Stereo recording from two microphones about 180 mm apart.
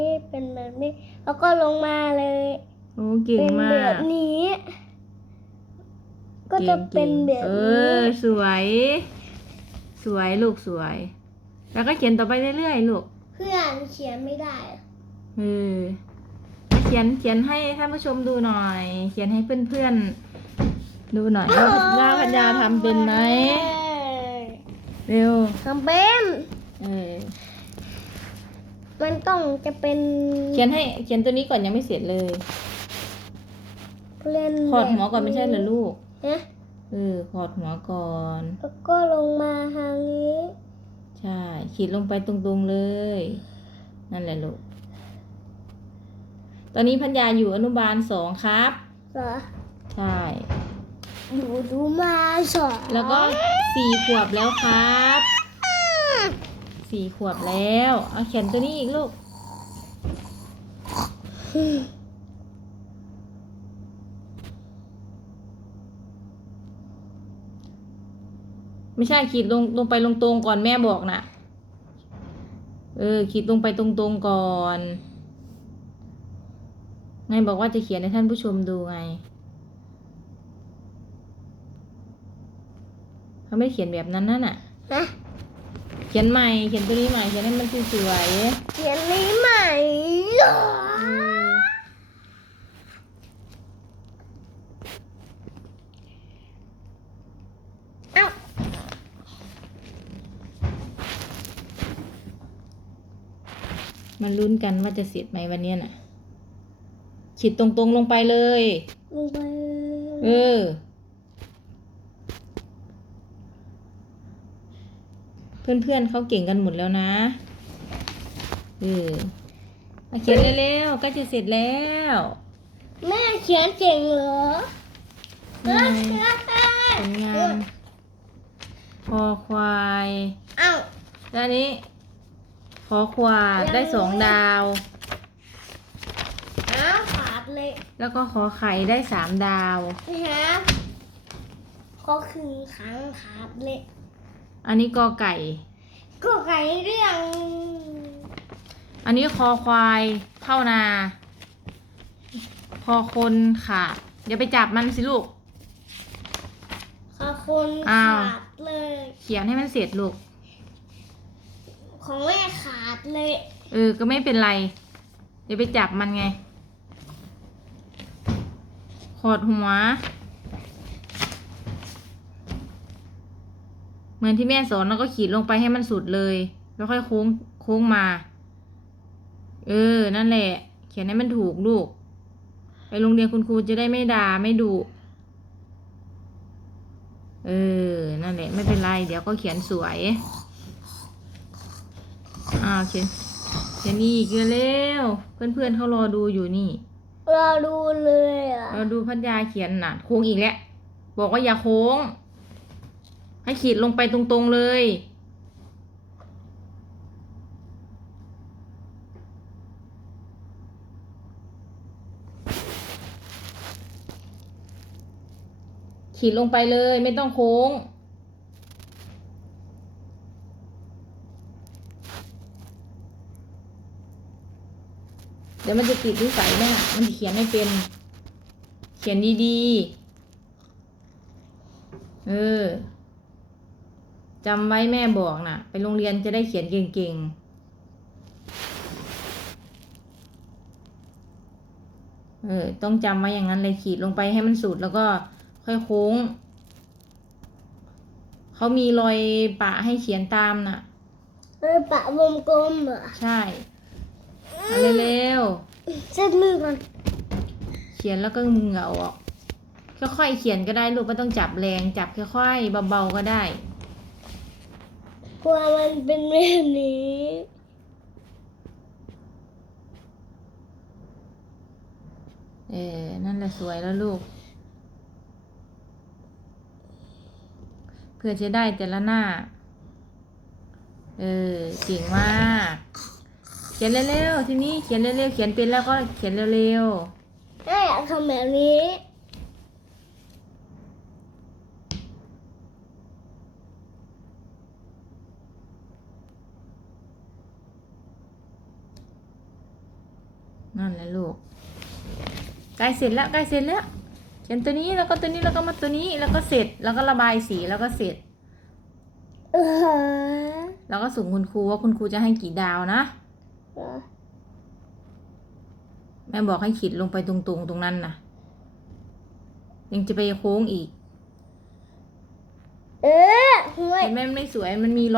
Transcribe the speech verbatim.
นี่เป็นแบบนี้แล้วก็ลงมาเลยโอ้เก่งมากเป็นแบบนี้ก็จะเป็นแบบนี้เออสวยสวยลูกสวยแล้วก็เขียนต่อไปเรื่อยๆลูกเพื่อนเขียนไม่ได้เออเขียนเขียนให้ท่านผู้ชมดูหน่อยเขียนให้เพื่อนๆดูหน่อยว่าย่าปัญญาทำเป็นไหมเร็วทำเป็นเออมันต้องจะเป็นเขียนให้เขียนตัวนี้ก่อนยังไม่เสร็จเลยขอดหัวก่อนไม่ใช่เหรอลูกนะเออขอดหัวก่อนแล้วก็ลงมาทางนี้ใช่ขีดลงไปตรงๆเลยนั่นแหละลูกตอนนี้พัญญาอยู่อนุบาลสองครับเหรอใช่อยู่อนุบาลสองแล้วก็สี่ขวบแล้วครับสี่ขวบแล้วเอาเขียนตัวนี้อีกลูกไม่ใช่ขีดลงลงไปลงตรงก่อนแม่บอกนะเออขีดลงไปตรงๆก่อนไงบอกว่าจะเขียนให้ท่านผู้ชมดูไงเขาไม่เขียนแบบนั้นนั่นน่ะฮะเขียนใหม่เขียนตัวนี้ใหม่เขียนให้มันสวยๆเขียนนี้ใหม่เหรอมันลุ้นกันว่าจะเสร็จไหมวันนี้น่ะขีดตรงๆลงไปเลยลงไปเออเพื่อนๆเขาเก่งกันหมดแล้วนะเออมาเขียนเร็วๆก็จะเสร็จแล้วแม่เขียนเก่งเหรอผลงานคอควายอ้าวแล้วนี้ขอควายได้สองดาวอ้าวขาดเลยแล้วก็ขอไข่ได้สามดาวครับขอครึ่งครั้งขาดเลยอันนี้กอไก่กอไก่เรื่องอันนี้คอควายเข้านาคอคนขาดอย่าไปจับมันสิลูกคอคนขาดเลยเขียนให้มันเสร็จลูกของแม่ขาดเลยเออก็ไม่เป็นไรเดี๋ยวไปจับมันไงขอดหัวเหมือนที่แม่สอนแล้วก็ขีดลงไปให้มันสุดเลยแล้วค่อยโค้งโค้งมา เออนั่นแหละเขียนให้มันถูกลูกไปโรงเรียนคุณครูจะได้ไม่ด่าไม่ดุเออนั่นแหละไม่เป็นไรเดี๋ยวก็เขียนสวยอ้าวเขียนเขียนอีกเร็วเพื่อนเพื่อนเขารอดูอยู่นี่รอดูเลยอ่ะรอดูพัทยาเขียนน่ะโค้งอีกแล้วบอกว่าอย่าโค้งให้ขีดลงไปตรงๆเลยขีดลงไปเลยไม่ต้องโค้งเดี๋ยวมันจะติดนิสัยแม่มันจะเขียนไม่เป็นเขียนดีๆเออจำไว้แม่บอกนะไปโรงเรียนจะได้เขียนเก่งๆเออต้องจำไว้อย่างนั้นเลยขีดลงไปให้มันสุดแล้วก็ค่อยโค้งเขามีรอยปะให้เขียนตามน่ะรอยปะวงกลมเหรอใช่เอาเร็วๆเช็ดมือก่อนเขียนแล้วก็มือเอาออกค่อยๆเขียนก็ได้ลูกไม่ต้องจับแรงจับค่อยๆเบาๆก็ได้กลัวมันเป็นแบบนี้เออนั่นแหละสวยแล้วลูกเพื่อจะได้แต่ละหน้าเออเก่งมากเขียนเร็วๆทีนี้เขียนเร็วๆเขียนเป็นแล้วก็เขียนเร็วๆไม่อยากทำแบบนี้นั่นแหละลูกใกล้เสร็จแล้วใกล้เสร็จแล้วเขียนตัวนี้แล้วก็ตัวนี้แล้วก็มาตัวนี้แล้วก็เสร็จแล้วก็ระบายสีแล้วก็เสร็จเออแล้วก็ส่งคุณครูว่าคุณครูจะให้กี่ดาวนะแม่บอกให้ขีดลงไปตรงๆตรงนั้นนะยังจะไปโค้งอีกเออเห็นไหมมันไม่สวยมันมี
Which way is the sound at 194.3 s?
Centre (ahead or behind).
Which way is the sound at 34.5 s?
35° left (ahead or behind).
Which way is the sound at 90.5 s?
55° left (ahead or behind).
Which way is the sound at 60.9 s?
15° left (ahead or behind).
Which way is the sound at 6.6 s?
5° left (ahead or behind).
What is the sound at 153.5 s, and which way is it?
Speech, centre (ahead or behind).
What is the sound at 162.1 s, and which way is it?
A woman's voice, 90° left.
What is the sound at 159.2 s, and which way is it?
Speech, centre (ahead or behind).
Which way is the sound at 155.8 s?
35° right (ahead or behind).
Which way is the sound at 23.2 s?
20° left (ahead or behind).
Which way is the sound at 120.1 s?
35° left (ahead or behind).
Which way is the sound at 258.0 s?
25° left (ahead or behind).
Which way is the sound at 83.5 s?
25° left (ahead or behind).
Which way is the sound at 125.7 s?
35° left (ahead or behind).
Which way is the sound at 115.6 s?
35° left (ahead or behind).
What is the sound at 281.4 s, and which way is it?
Speech, centre (ahead or behind).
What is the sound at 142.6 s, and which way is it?
Speech, 40° left (ahead or behind).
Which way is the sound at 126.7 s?
35° left (ahead or behind).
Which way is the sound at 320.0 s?
10° left (ahead or behind).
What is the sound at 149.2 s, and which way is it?
A woman's voice, 90° left.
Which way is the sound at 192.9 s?
40° left (ahead or behind).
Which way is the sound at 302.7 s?
10° left (ahead or behind).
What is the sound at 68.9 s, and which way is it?
A woman's voice, 25° left (ahead or behind).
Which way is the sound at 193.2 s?
15° left (ahead or behind).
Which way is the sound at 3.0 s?
10° left (ahead or behind).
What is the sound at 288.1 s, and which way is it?
A child's voice, 25° left (ahead or behind).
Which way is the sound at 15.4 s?
10° left (ahead or behind).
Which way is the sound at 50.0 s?
30° left (ahead or behind).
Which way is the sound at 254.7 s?
20° left (ahead or behind).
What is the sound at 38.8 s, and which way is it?
Speech, 20° left (ahead or behind).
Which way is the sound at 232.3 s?
20° left (ahead or behind).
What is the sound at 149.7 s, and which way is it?
Speech, 5° left (ahead or behind).